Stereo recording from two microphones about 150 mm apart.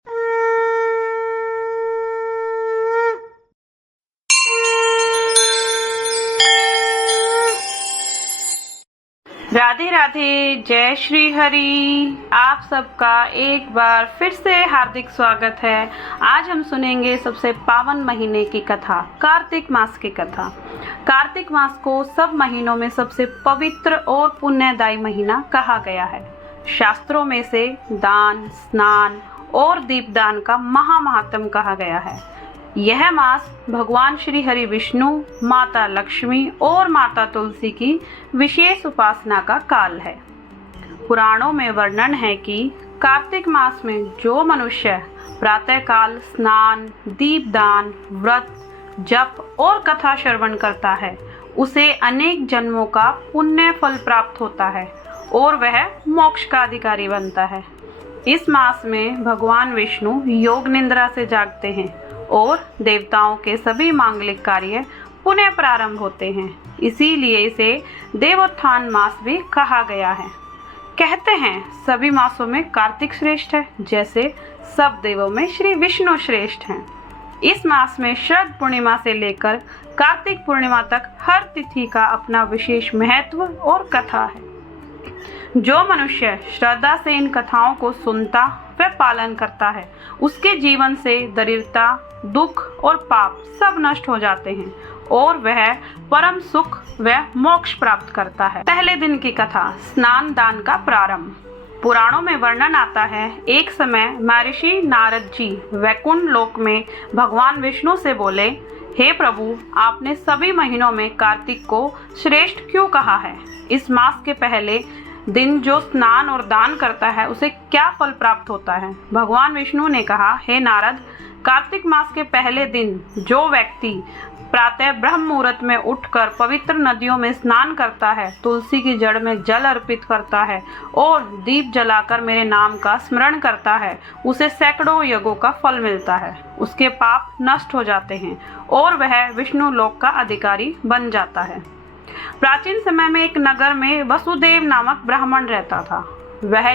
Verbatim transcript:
राधे राधे, जय श्री हरि। आप सबका एक बार फिर से हार्दिक स्वागत है। आज हम सुनेंगे सबसे पावन महीने की कथा, कार्तिक मास की कथा। कार्तिक मास को सब महीनों में सबसे पवित्र और पुण्यदायी महीना कहा गया है। शास्त्रों में से दान, स्नान और दीपदान का महामहात्म कहा गया है। यह मास भगवान श्री हरि विष्णु, माता लक्ष्मी और माता तुलसी की विशेष उपासना का काल है। पुराणों में वर्णन है कि कार्तिक मास में जो मनुष्य प्रातःकाल स्नान, दीपदान, व्रत, जप और कथा श्रवण करता है, उसे अनेक जन्मों का पुण्य फल प्राप्त होता है और वह मोक्ष का अधिकारी बनता है। इस मास में भगवान विष्णु योग निद्रा से जागते हैं और देवताओं के सभी मांगलिक कार्य पुनः प्रारंभ होते हैं। इसीलिए इसे देवोत्थान मास भी कहा गया है। कहते हैं सभी मासों में कार्तिक श्रेष्ठ है, जैसे सब देवों में श्री विष्णु श्रेष्ठ हैं। इस मास में शरद पूर्णिमा से लेकर कार्तिक पूर्णिमा तक हर तिथि का अपना विशेष महत्व और कथा है। जो मनुष्य श्रद्धा से इन कथाओं को सुनता व पालन करता है, उसके जीवन से दरिद्रता, दुख और पाप सब नष्ट हो जाते हैं और वह परम सुख व मोक्ष प्राप्त करता है। पहले दिन की कथा, स्नान दान का प्रारंभ। पुराणों में वर्णन आता है, एक समय महर्षि नारद जी वैकुंठ लोक में भगवान विष्णु से बोले, हे प्रभु, आपने सभी महीनों में कार्तिक को श्रेष्ठ क्यों कहा है? इस मास के पहले दिन जो स्नान और दान करता है उसे क्या फल प्राप्त होता है? भगवान विष्णु ने कहा, हे नारद, कार्तिक मास के पहले दिन जो व्यक्ति प्रातः ब्रह्म मुहूर्त में उठकर पवित्र नदियों में स्नान करता है, तुलसी की जड़ में जल अर्पित करता है और दीप जलाकर मेरे नाम का स्मरण करता है, उसे सैकड़ों यज्ञों का फल मिलता है। उसके पाप नष्ट हो जाते हैं और वह विष्णु लोक का अधिकारी बन जाता है। प्राचीन समय में एक नगर में वसुदेव नामक ब्राह्मण रहता था। वह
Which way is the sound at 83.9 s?
5° right (ahead or behind).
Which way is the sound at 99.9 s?
10° right (ahead or behind).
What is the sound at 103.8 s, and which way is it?
A woman's voice, 20° right (ahead or behind).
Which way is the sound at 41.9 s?
5° right (ahead or behind).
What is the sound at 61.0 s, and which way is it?
A woman's voice, 5° right (ahead or behind).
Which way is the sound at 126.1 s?
10° right (ahead or behind).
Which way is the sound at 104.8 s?
15° right (ahead or behind).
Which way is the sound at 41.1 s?
10° right (ahead or behind).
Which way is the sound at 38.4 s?
15° right (ahead or behind).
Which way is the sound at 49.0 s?
10° right (ahead or behind).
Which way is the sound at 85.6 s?
15° right (ahead or behind).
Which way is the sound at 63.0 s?
5° right (ahead or behind).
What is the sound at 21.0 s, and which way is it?
A woman's voice, 15° right (ahead or behind).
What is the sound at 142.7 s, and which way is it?
Speech, 20° right (ahead or behind).